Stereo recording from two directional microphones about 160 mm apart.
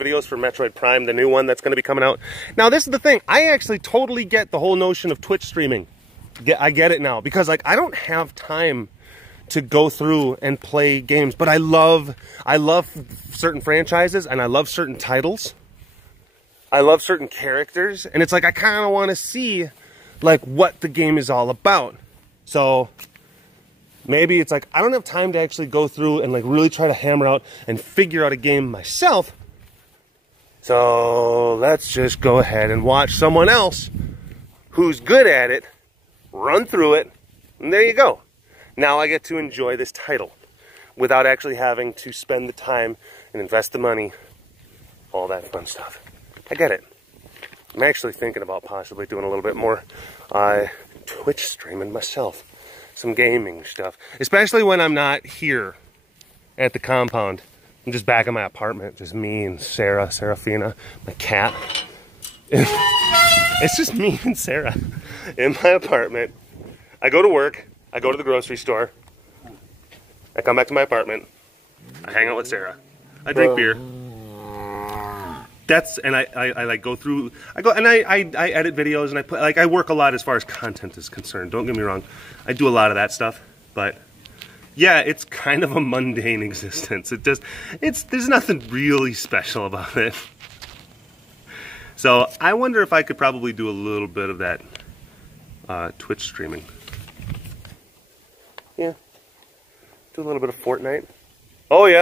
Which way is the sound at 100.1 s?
15° right (ahead or behind).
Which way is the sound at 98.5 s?
25° right (ahead or behind).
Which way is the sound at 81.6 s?
Centre (ahead or behind).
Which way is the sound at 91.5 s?
5° left (ahead or behind).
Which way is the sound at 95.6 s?
Centre (ahead or behind).